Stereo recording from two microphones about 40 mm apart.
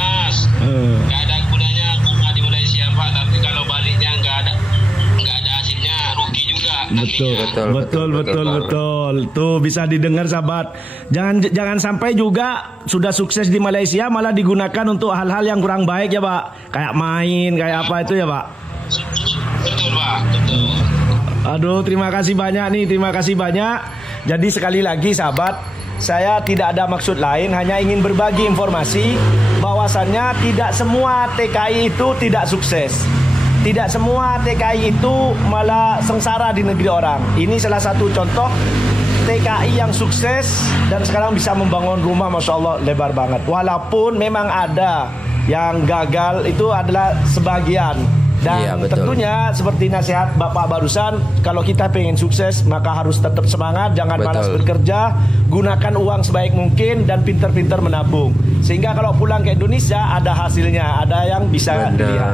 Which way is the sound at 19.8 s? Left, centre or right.
Centre.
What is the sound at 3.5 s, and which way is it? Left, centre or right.
Music, left.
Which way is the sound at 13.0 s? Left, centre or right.
Centre.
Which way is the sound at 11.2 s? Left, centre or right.
Left.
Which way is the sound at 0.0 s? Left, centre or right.
Left.